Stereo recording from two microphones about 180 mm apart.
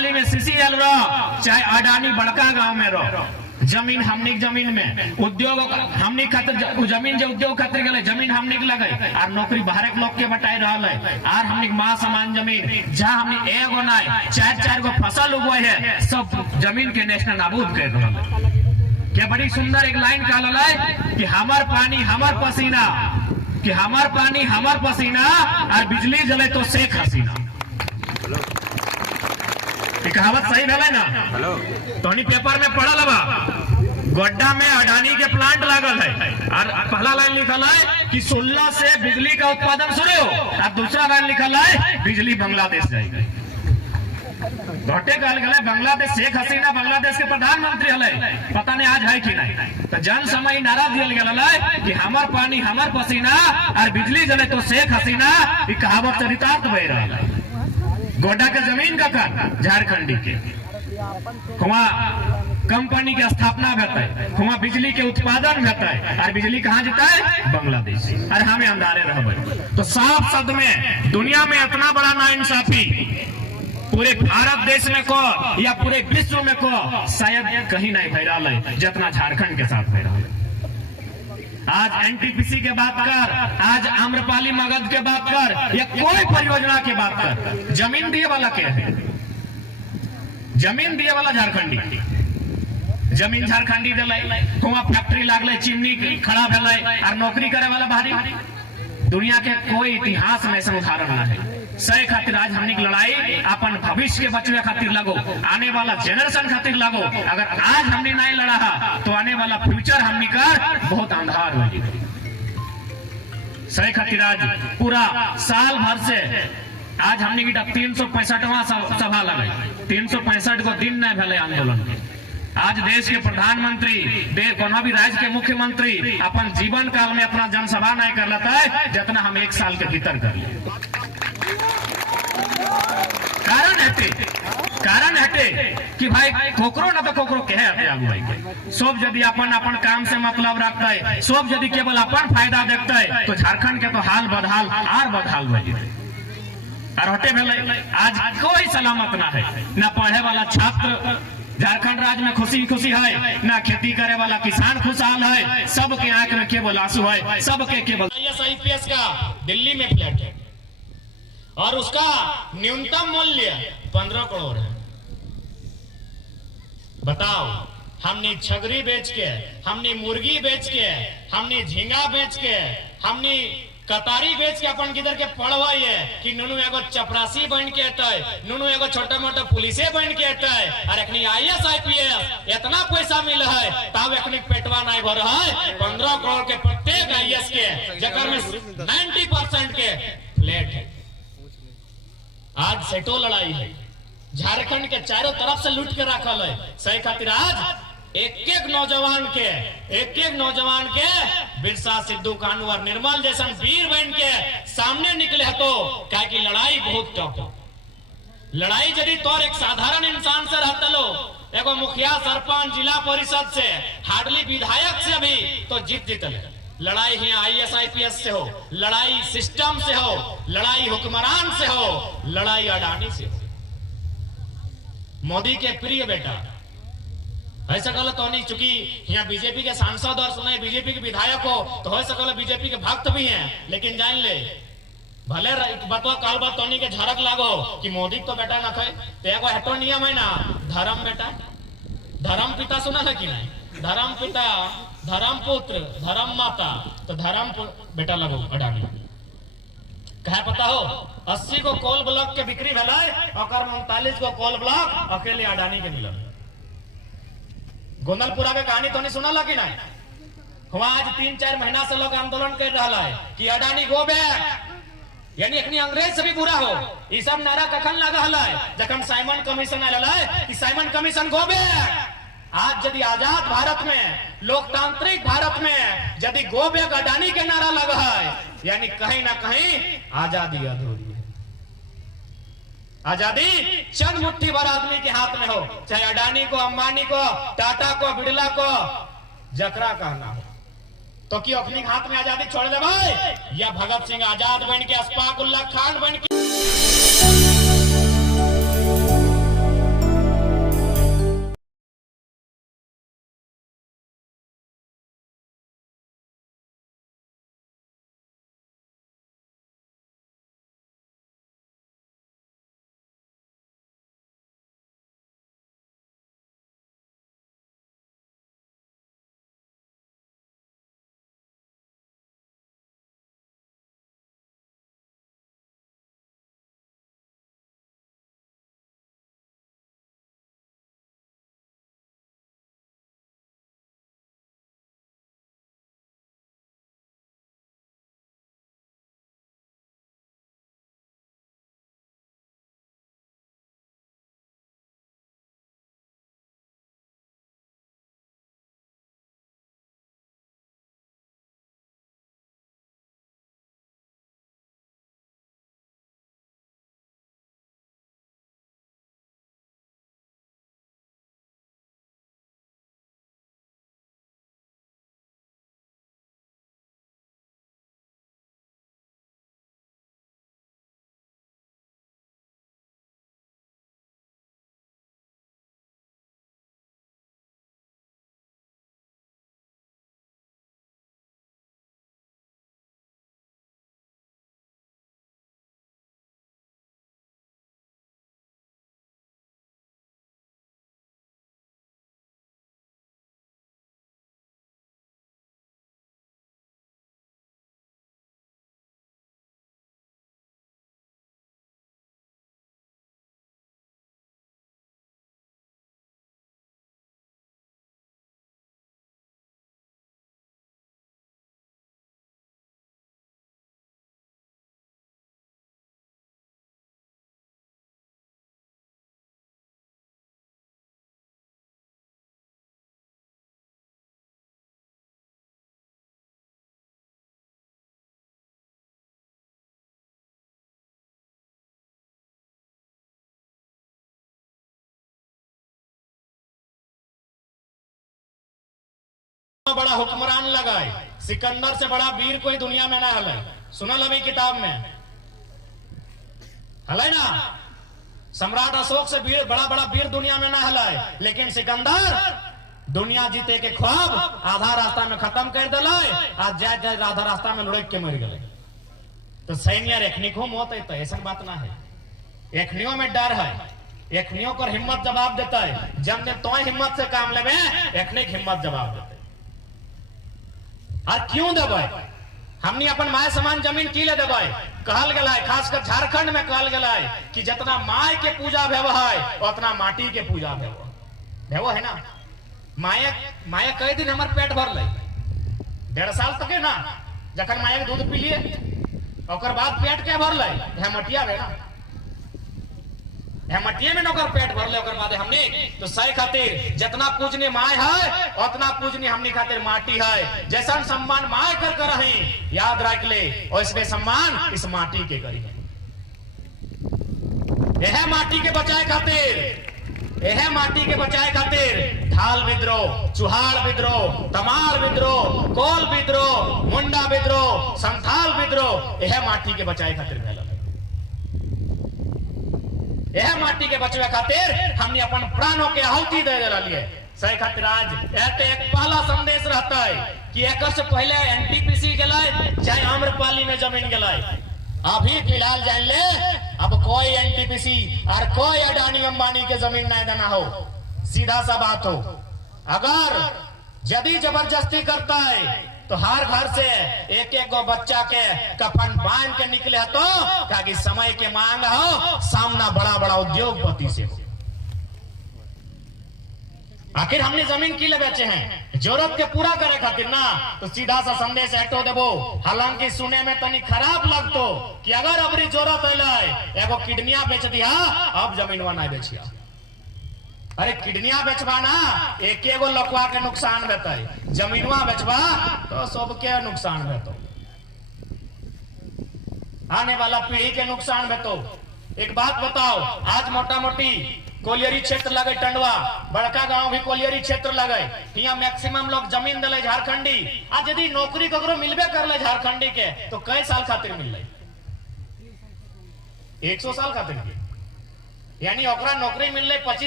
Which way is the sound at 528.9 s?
25° left (ahead or behind).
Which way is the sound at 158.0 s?
30° left (ahead or behind).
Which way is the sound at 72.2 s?
30° right (ahead or behind).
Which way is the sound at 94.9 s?
55° left (ahead or behind).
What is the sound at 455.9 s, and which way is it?
A man's voice, 20° left (ahead or behind).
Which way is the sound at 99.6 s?
55° left (ahead or behind).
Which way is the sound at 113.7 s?
55° left (ahead or behind).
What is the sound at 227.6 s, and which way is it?
A man's voice, 25° left (ahead or behind).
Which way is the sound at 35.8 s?
Centre (ahead or behind).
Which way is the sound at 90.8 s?
15° right (ahead or behind).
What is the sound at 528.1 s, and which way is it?
Music, 25° left (ahead or behind).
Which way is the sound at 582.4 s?
25° left (ahead or behind).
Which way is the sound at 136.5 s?
50° left (ahead or behind).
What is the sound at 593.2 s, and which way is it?
A man's voice, 20° left (ahead or behind).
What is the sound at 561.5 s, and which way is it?
A man's voice, 25° left (ahead or behind).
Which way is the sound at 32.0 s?
30° left (ahead or behind).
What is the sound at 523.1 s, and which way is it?
A man's voice, 25° left (ahead or behind).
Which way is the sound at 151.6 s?
50° left (ahead or behind).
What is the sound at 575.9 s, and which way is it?
A man's voice, 25° left (ahead or behind).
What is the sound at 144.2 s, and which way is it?
Speech, 55° left (ahead or behind).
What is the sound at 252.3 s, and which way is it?
Speech, 15° left (ahead or behind).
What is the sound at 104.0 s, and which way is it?
A man's voice, 55° left (ahead or behind).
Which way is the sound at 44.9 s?
60° left (ahead or behind).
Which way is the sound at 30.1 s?
55° left (ahead or behind).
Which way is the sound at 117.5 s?
60° left (ahead or behind).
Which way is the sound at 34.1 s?
15° right (ahead or behind).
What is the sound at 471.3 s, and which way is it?
A man's voice, 20° left (ahead or behind).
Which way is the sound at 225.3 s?
25° left (ahead or behind).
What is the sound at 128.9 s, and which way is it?
A man's voice, 55° left (ahead or behind).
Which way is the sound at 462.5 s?
20° left (ahead or behind).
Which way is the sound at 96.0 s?
55° left (ahead or behind).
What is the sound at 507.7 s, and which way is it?
A man's voice, 25° left (ahead or behind).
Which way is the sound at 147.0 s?
50° left (ahead or behind).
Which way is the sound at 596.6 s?
25° left (ahead or behind).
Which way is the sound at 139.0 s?
65° left (ahead or behind).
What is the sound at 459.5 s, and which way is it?
A man's voice, 20° left (ahead or behind).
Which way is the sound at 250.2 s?
30° left (ahead or behind).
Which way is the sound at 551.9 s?
20° left (ahead or behind).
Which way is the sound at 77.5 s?
55° left (ahead or behind).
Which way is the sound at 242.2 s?
30° left (ahead or behind).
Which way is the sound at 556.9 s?
20° left (ahead or behind).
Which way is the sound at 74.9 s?
10° left (ahead or behind).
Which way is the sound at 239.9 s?
25° left (ahead or behind).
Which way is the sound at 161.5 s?
30° left (ahead or behind).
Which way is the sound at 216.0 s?
25° left (ahead or behind).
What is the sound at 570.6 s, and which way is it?
A man's voice, 20° left (ahead or behind).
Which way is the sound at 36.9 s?
20° left (ahead or behind).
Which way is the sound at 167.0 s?
30° left (ahead or behind).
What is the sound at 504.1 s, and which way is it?
Speech, 25° left (ahead or behind).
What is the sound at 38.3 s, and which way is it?
A man's voice, 45° left (ahead or behind).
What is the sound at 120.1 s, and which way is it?
A man's voice, 60° left (ahead or behind).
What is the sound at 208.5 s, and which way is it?
A man's voice, 30° left (ahead or behind).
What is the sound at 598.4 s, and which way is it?
A man's voice, 20° left (ahead or behind).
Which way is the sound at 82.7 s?
50° left (ahead or behind).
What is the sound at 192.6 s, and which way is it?
A man's voice, 25° left (ahead or behind).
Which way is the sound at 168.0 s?
30° left (ahead or behind).